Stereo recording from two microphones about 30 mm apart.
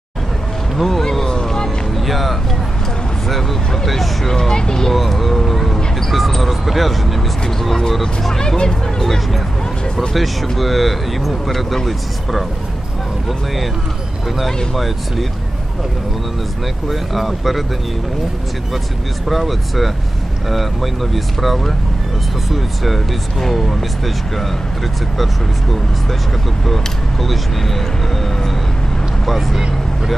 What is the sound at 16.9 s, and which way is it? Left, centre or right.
Speech, centre.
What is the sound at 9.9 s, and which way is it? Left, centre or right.
Speech, centre.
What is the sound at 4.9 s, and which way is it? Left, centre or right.
Speech, centre.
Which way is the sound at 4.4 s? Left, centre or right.
Left.